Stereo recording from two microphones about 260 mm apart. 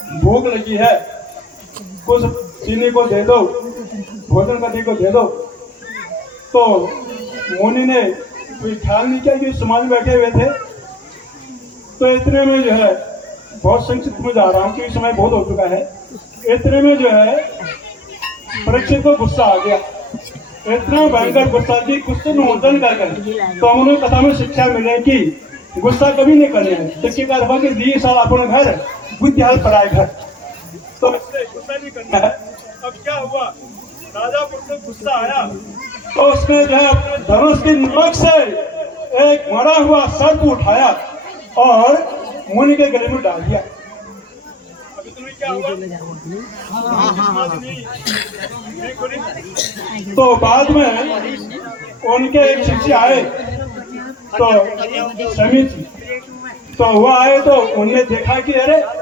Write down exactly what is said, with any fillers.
भूख लगी है, कुछ चीनी को दे दो, भोजन करने को दे दो। तो मुनि ने कोई ख्याल नहीं किया कि समाज बैठे हुए थे। तो इतने में जो है, बहुत संक्षिप्त में जा रहा हूँ क्योंकि समय बहुत हो चुका है। इतने में जो है परीक्षित को गुस्सा आ गया, इतना भयंकर गुस्सा की गुस्से में मोचन कर। तो हमने कथा में शिक्षा मिले कि गुस्सा कभी नहीं करना है। इसके कारण कि दिए साल अपने घर बुद्धिहाल पराए घर, तो इससे गुस्सा नहीं करना है। अब क्या हुआ, राजा को गुस्सा आया तो उसने जो है अपने धनुष की नोक से एक मरा हुआ सर्प उठाया और मुनि के गले में डाल दिया। अब इसमें क्या हुआ, तो बाद में उनके एक शिष्य आए, तो समिति तो वो आए तो उन्होंने देखा कि अरे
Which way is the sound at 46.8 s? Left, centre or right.
Left.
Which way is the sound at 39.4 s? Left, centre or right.
Centre.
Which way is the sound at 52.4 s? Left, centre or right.
Left.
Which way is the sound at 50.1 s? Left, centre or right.
Centre.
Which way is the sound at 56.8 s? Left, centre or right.
Centre.